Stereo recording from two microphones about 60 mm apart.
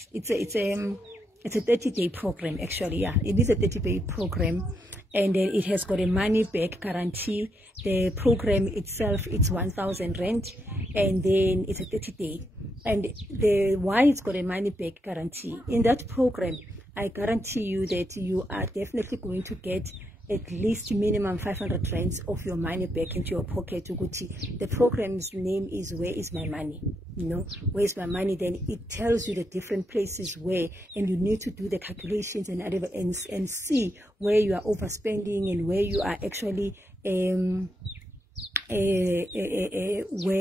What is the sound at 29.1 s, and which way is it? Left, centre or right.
Speech, right.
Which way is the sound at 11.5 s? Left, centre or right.
Right.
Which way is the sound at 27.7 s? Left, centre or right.
Right.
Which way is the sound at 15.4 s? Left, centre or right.
Right.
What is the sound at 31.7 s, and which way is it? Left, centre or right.
A woman's voice, right.